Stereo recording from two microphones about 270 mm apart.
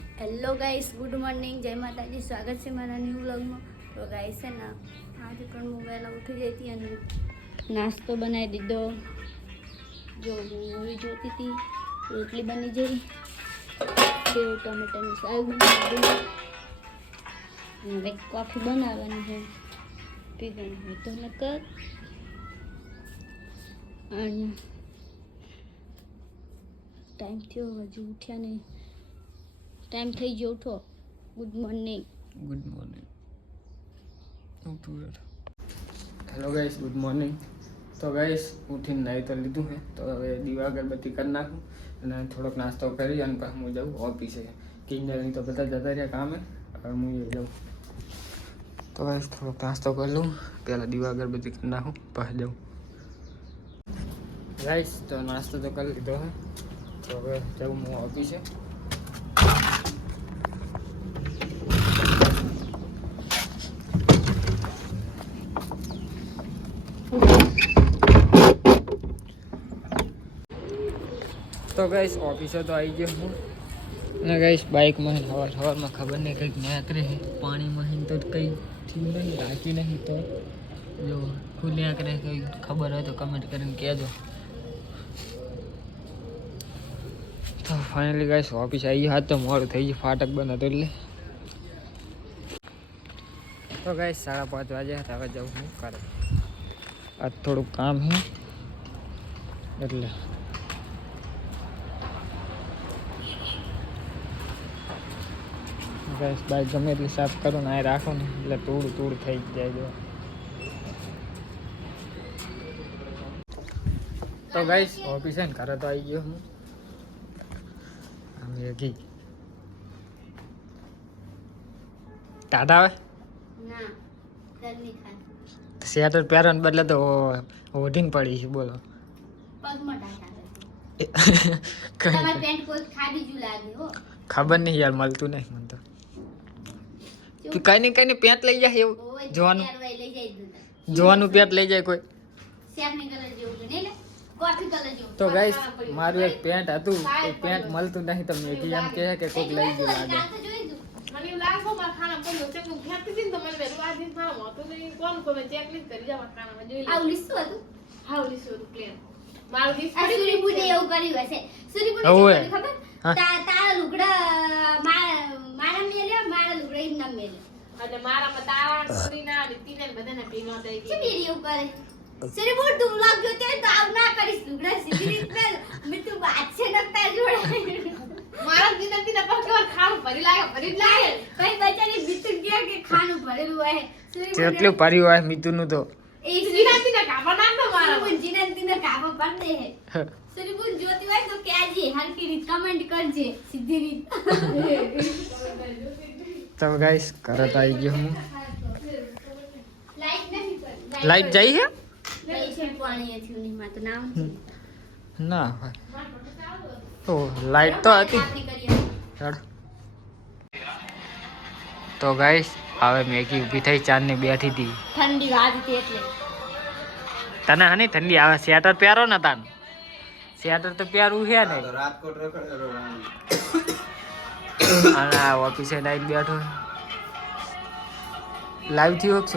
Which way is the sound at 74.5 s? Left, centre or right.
Centre.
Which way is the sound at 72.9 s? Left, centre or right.
Centre.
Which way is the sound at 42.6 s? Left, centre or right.
Centre.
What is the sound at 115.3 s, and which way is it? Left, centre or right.
Speech, centre.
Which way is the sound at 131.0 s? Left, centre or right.
Left.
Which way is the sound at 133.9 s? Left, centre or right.
Centre.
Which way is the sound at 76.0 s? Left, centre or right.
Centre.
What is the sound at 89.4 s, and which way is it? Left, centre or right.
Speech, centre.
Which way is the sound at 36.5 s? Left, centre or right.
Centre.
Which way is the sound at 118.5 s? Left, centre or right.
Centre.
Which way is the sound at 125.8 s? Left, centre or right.
Centre.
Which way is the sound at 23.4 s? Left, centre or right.
Centre.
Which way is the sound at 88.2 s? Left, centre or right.
Centre.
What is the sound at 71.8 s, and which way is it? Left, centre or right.
A man's voice, centre.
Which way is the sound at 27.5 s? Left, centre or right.
Centre.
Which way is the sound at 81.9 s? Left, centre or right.
Centre.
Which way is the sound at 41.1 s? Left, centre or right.
Centre.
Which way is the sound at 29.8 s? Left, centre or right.
Centre.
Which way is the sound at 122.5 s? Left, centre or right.
Left.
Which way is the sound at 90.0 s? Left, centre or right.
Centre.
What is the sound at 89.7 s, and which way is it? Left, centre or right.
A man's voice, centre.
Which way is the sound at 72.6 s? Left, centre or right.
Centre.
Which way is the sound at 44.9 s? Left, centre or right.
Centre.